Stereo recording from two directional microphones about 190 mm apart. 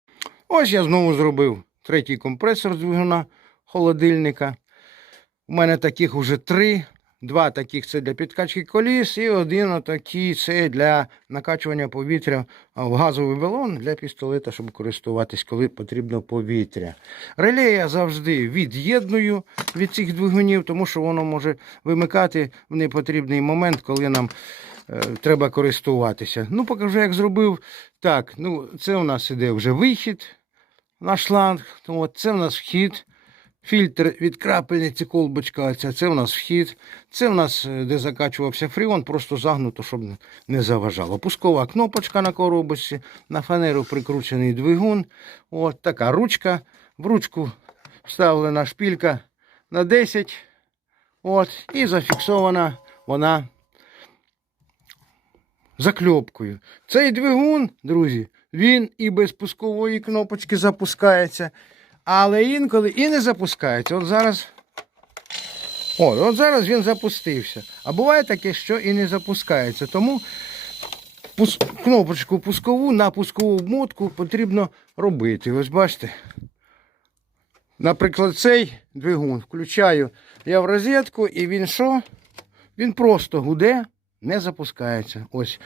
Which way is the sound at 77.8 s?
15° right (ahead or behind).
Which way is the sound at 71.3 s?
Centre (ahead or behind).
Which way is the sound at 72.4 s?
15° right (ahead or behind).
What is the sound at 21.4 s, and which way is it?
Speech, 15° right (ahead or behind).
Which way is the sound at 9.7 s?
15° right (ahead or behind).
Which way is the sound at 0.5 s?
15° right (ahead or behind).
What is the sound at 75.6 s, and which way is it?
Speech, 15° right (ahead or behind).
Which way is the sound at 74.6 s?
Centre (ahead or behind).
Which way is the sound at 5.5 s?
20° right (ahead or behind).